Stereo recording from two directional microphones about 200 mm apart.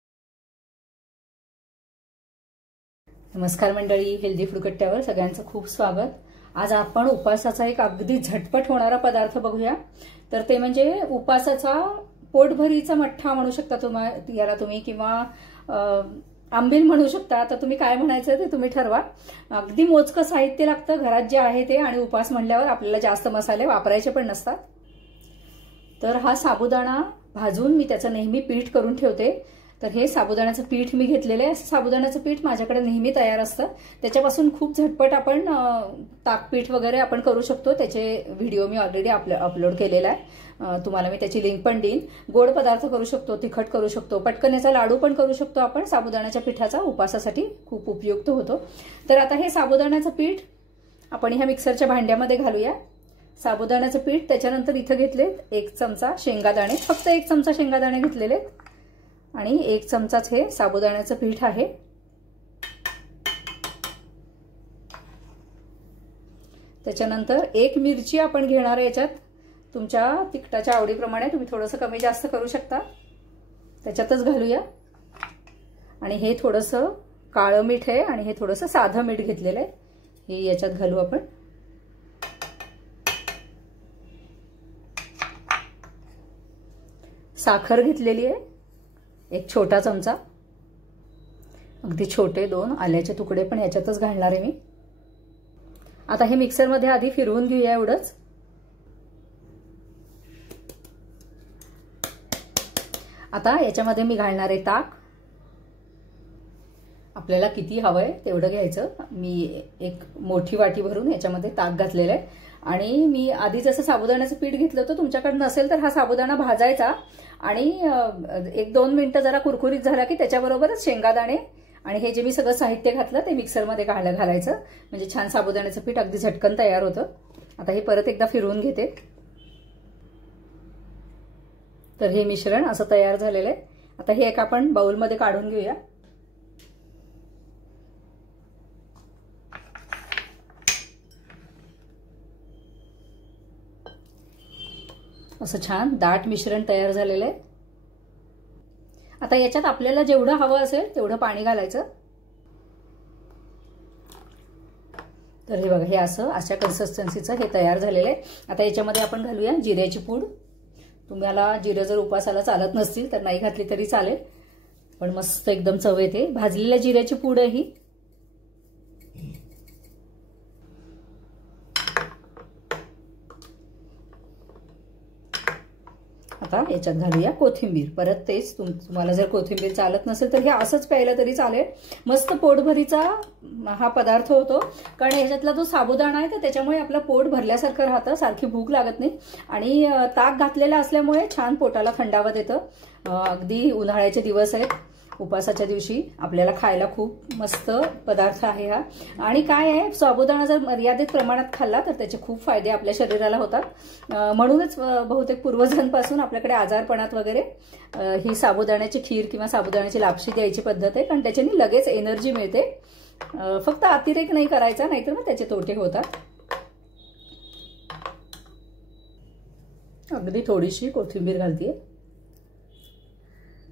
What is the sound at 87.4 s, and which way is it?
Speech, 20° right (ahead or behind).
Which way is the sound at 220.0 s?
25° right (ahead or behind).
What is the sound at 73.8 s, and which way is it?
Speech, 25° right (ahead or behind).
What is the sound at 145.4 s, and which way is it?
A woman's voice, 25° right (ahead or behind).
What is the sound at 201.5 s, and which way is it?
A woman's voice, 30° right (ahead or behind).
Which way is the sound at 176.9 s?
25° right (ahead or behind).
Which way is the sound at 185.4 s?
25° right (ahead or behind).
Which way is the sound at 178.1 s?
35° right (ahead or behind).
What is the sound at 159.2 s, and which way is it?
A woman's voice, 10° right (ahead or behind).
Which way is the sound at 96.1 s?
20° right (ahead or behind).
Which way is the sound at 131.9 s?
20° right (ahead or behind).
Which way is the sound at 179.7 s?
35° right (ahead or behind).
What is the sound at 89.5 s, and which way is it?
A woman's voice, 15° right (ahead or behind).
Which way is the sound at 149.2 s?
25° right (ahead or behind).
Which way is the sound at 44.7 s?
25° right (ahead or behind).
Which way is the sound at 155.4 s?
25° right (ahead or behind).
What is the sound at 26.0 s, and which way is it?
Speech, 30° right (ahead or behind).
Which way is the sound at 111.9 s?
25° right (ahead or behind).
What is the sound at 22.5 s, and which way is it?
Speech, 25° right (ahead or behind).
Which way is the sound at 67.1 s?
30° right (ahead or behind).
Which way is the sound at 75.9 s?
25° right (ahead or behind).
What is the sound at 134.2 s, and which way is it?
A woman's voice, 25° right (ahead or behind).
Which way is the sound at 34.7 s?
35° right (ahead or behind).